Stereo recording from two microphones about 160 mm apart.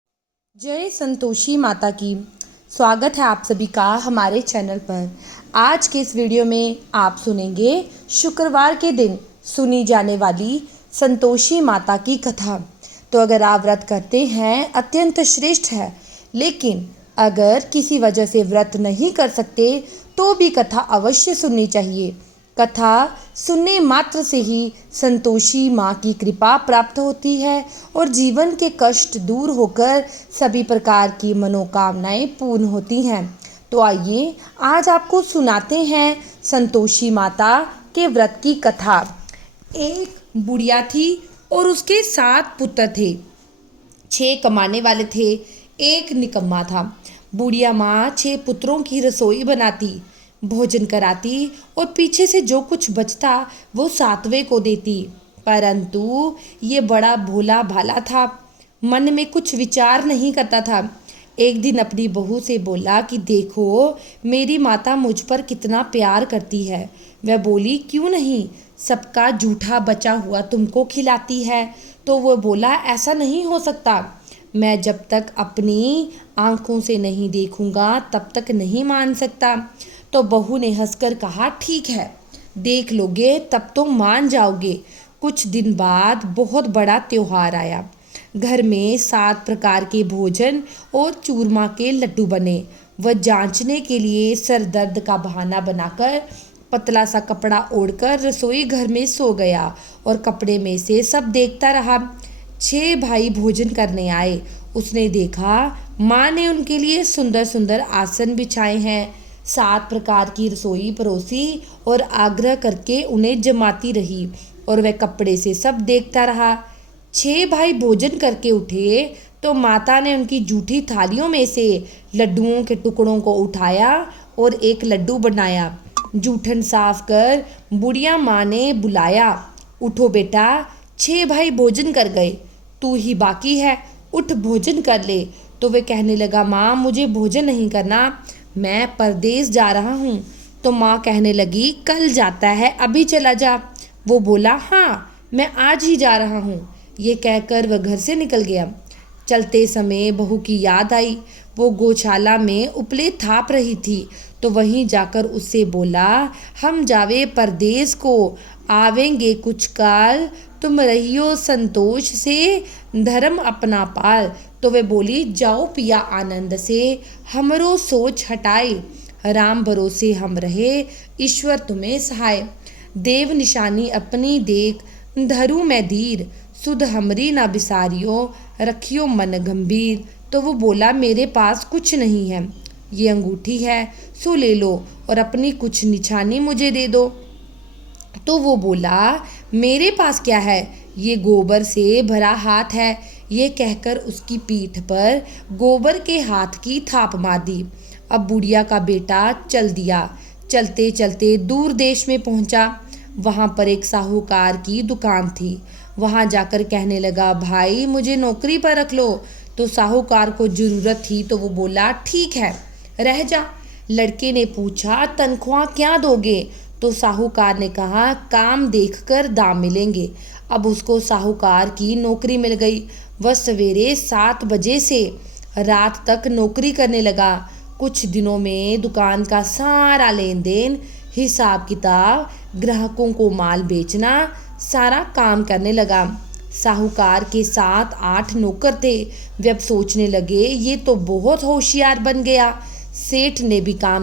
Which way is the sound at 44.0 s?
45° right (ahead or behind).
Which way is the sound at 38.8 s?
15° right (ahead or behind).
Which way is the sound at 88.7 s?
50° right (ahead or behind).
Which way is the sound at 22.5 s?
20° right (ahead or behind).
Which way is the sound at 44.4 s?
45° right (ahead or behind).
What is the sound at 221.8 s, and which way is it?
A woman's voice, 55° right (ahead or behind).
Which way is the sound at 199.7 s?
60° right (ahead or behind).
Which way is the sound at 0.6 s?
25° right (ahead or behind).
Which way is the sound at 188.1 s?
55° right (ahead or behind).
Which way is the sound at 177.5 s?
55° right (ahead or behind).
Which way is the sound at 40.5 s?
60° right (ahead or behind).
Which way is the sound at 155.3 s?
55° right (ahead or behind).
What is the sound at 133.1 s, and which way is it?
A woman's voice, 50° right (ahead or behind).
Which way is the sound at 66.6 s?
55° right (ahead or behind).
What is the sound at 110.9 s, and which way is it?
A woman's voice, 45° right (ahead or behind).